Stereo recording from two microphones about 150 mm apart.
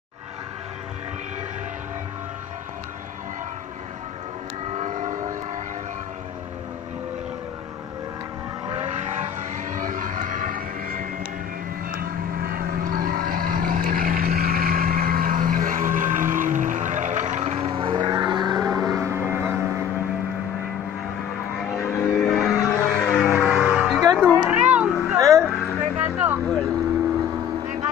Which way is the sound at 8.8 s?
50° right (ahead or behind).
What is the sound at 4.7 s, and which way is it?
Vehicle, 50° right (ahead or behind).